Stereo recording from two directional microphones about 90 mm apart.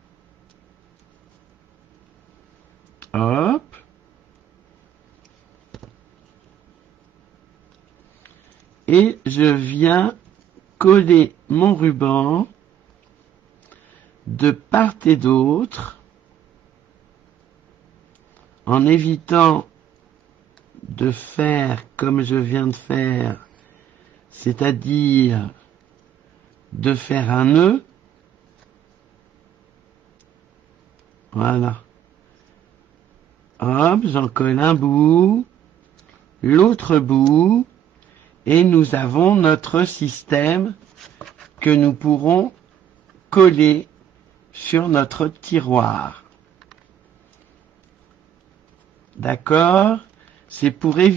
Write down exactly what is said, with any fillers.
up, et je viens coller mon ruban de part et d'autre en évitant de faire comme je viens de faire, c'est-à-dire de faire un nœud. Voilà. Hop, j'en colle un bout, l'autre bout, et nous avons notre système que nous pourrons coller sur notre tiroir. D'accord? C'est pour éviter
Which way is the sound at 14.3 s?
20° left (ahead or behind).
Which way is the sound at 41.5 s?
20° left (ahead or behind).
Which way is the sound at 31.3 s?
15° left (ahead or behind).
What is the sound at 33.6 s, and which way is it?
Speech, 20° left (ahead or behind).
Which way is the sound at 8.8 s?
20° left (ahead or behind).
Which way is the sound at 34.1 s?
20° left (ahead or behind).